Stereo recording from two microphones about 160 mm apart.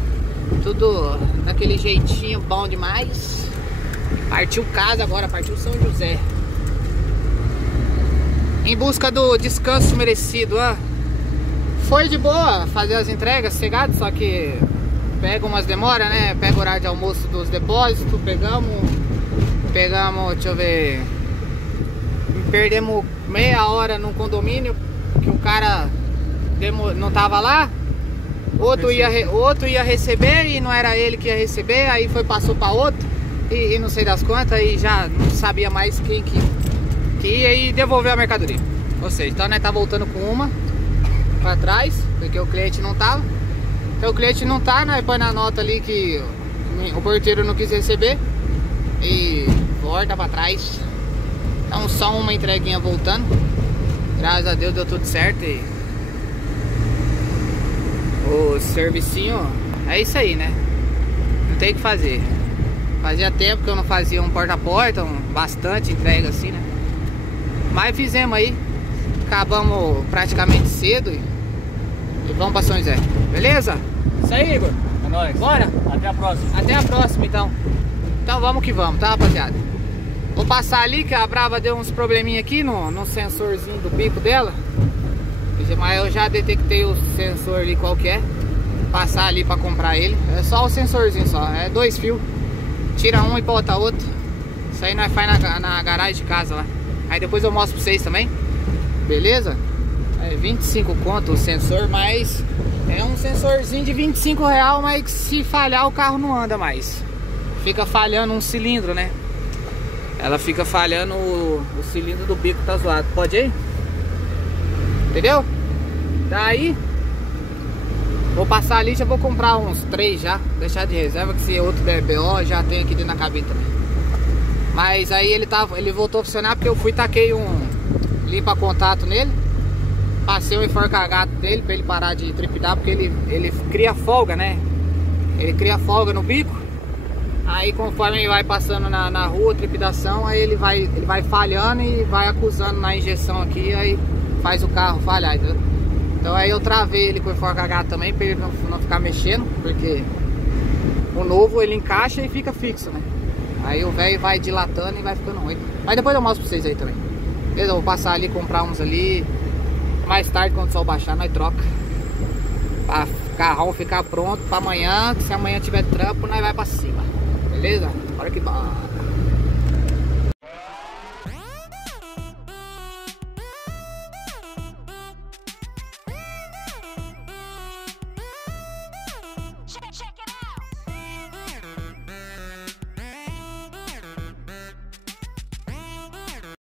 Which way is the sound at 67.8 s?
15° right (ahead or behind).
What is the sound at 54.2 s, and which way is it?
Speech, 25° right (ahead or behind).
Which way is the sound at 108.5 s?
15° right (ahead or behind).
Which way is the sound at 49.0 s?
25° right (ahead or behind).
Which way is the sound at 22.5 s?
15° right (ahead or behind).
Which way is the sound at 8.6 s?
20° right (ahead or behind).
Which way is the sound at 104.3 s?
30° right (ahead or behind).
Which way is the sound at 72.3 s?
30° right (ahead or behind).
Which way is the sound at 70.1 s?
25° right (ahead or behind).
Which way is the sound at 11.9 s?
25° right (ahead or behind).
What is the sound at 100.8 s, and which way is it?
A woman's voice, 20° right (ahead or behind).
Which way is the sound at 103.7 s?
60° right (ahead or behind).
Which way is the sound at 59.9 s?
10° right (ahead or behind).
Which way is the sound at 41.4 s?
30° right (ahead or behind).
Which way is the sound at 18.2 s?
40° right (ahead or behind).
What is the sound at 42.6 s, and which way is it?
Speech, 20° right (ahead or behind).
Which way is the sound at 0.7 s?
35° right (ahead or behind).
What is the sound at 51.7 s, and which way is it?
Speech, 35° right (ahead or behind).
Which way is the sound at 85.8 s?
Centre (ahead or behind).